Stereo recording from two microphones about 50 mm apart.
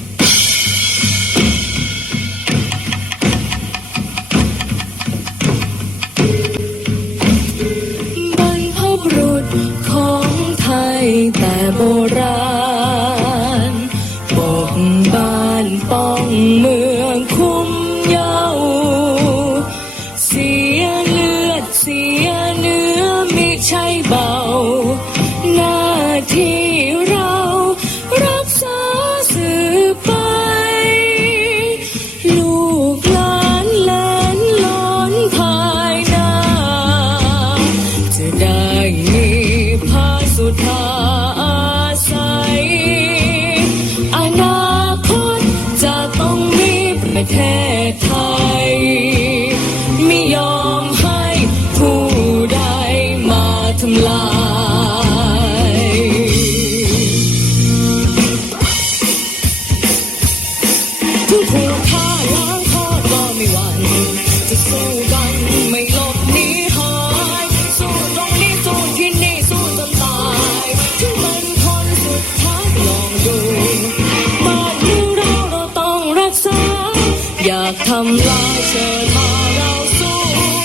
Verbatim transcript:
แต่โบราณปกบ้านป้องเมืองคุ้มเย้าเสียเลือดเสียเนื้อไม่ใช่เบาหน้าที่เรารักษาสืบไปลูกหลานแล่นล้นภายหน้าจะได้มีพาสุธาประเทศไทยไม่ยอมให้ผู้ใดมาทำลายถึงถูกฆ่าล้างคอก็ไม่หวั่นจะสู้กันไม่หลบหนีหายสู้ตรงนี้สู้ที่นี่สู้จนตายถึงเป็นคนสุดท้ายลองดูบ้านเมืองเราเราต้องรักษาอยากทำลายเชิญมาเราสู้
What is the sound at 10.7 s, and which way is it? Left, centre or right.
Music, centre.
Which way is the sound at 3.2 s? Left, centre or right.
Right.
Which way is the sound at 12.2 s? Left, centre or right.
Centre.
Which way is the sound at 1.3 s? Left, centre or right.
Right.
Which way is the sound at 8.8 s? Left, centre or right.
Centre.